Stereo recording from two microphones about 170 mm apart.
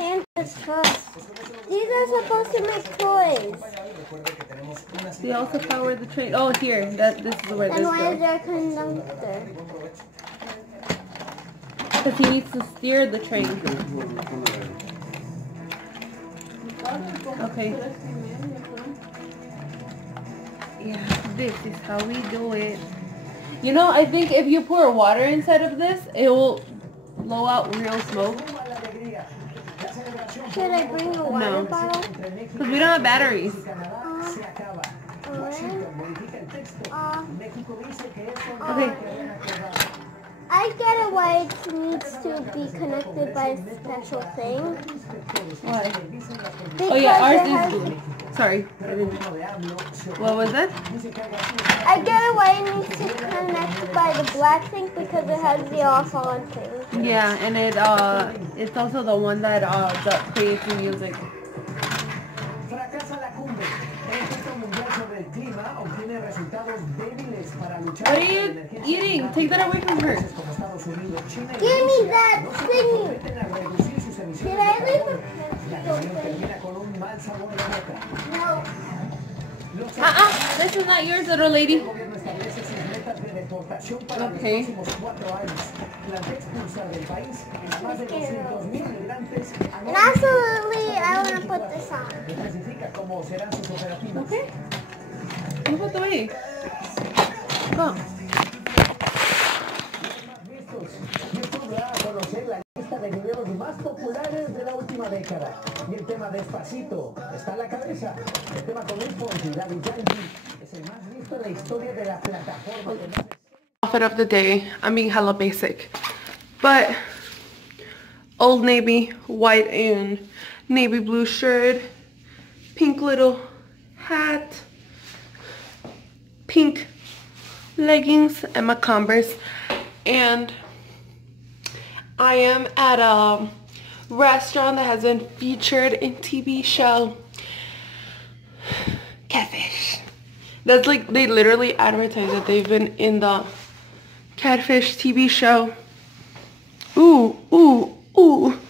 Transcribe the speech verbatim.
Santa's trucks. These are supposed to make toys. They also power the train. Oh, here. That this is where this goes. And why is there a conductor? Because he needs to steer the train. Okay. Yeah, this is how we do it. You know, I think if you pour water inside of this, it will blow out real smoke. Should I bring a water no. bottle? Because we don't have batteries. Uh, uh, okay. I get it why it needs to be connected by a special thing. Why? Because oh yeah, ours is blue. Sorry, I didn't. What was that? I get it why it needs to connect by the black thing because it has the off-on thing. Yeah, and it uh, it's also the one that uh that creates the music. What are you eating? Take that away from her. Give me that thingy. Did I leave a No. Uh-uh. This is not yours, little lady. Okay. And absolutely, I want to put this on. Okay. You put the way. Come. De videos más populares de la última década. Y el tema Despacito está en la cabeza. El tema con Luis Fonsi y Daddy Yankee es el más visto en la historia de la plataforma. Outfit of the day. I'm being hella basic. But Old Navy, white and navy blue shirt, pink little hat, pink leggings, and my Converse. And I am at a restaurant that has been featured in T V show Catfish. That's like, they literally advertise that they've been in the Catfish T V show. Ooh, ooh, ooh.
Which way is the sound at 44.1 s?
25° left (ahead or behind).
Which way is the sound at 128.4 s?
15° left (ahead or behind).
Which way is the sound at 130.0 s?
40° left (ahead or behind).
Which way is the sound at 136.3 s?
45° left (ahead or behind).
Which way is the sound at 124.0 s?
15° left (ahead or behind).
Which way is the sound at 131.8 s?
40° left (ahead or behind).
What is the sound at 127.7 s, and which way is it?
Speech, 25° left (ahead or behind).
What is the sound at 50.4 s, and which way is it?
Speech, 20° right (ahead or behind).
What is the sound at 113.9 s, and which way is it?
A woman's voice, 25° left (ahead or behind).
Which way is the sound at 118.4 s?
15° left (ahead or behind).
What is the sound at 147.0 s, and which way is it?
Speech, 15° left (ahead or behind).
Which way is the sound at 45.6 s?
25° right (ahead or behind).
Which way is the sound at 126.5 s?
20° left (ahead or behind).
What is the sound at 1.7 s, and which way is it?
Speech, 30° left (ahead or behind).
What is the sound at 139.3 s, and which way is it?
Speech, 55° left (ahead or behind).